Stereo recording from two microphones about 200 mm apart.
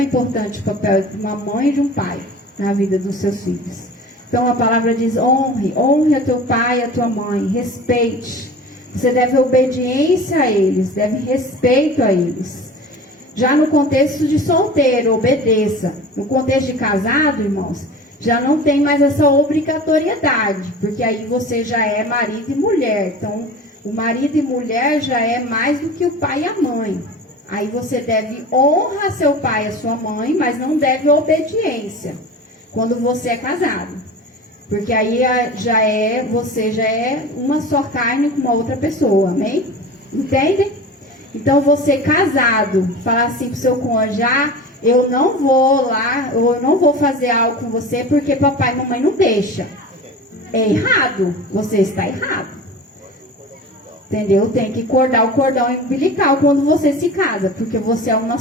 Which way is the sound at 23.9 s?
45° left (ahead or behind).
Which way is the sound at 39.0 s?
40° left (ahead or behind).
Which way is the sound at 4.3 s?
40° left (ahead or behind).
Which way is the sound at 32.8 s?
40° left (ahead or behind).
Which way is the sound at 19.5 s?
40° left (ahead or behind).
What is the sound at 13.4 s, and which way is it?
Speech, 40° left (ahead or behind).